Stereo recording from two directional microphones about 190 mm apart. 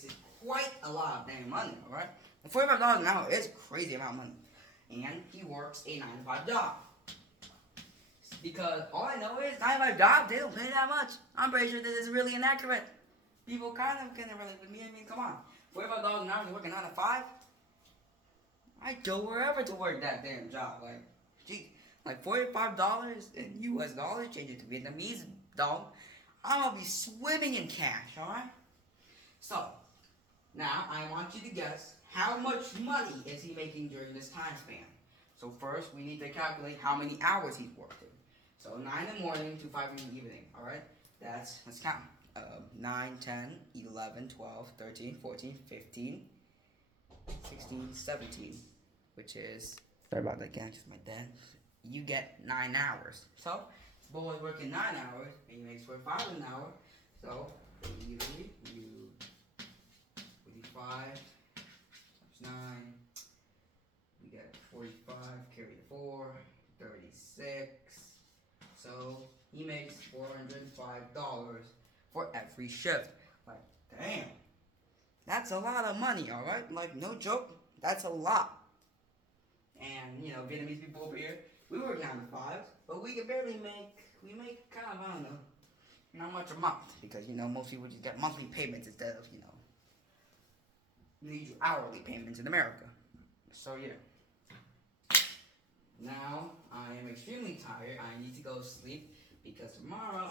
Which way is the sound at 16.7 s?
15° right (ahead or behind).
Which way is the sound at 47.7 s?
15° right (ahead or behind).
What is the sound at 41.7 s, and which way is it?
Speech, 20° right (ahead or behind).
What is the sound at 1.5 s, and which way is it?
Speech, 15° right (ahead or behind).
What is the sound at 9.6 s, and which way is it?
Speech, 15° right (ahead or behind).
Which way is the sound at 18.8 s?
20° right (ahead or behind).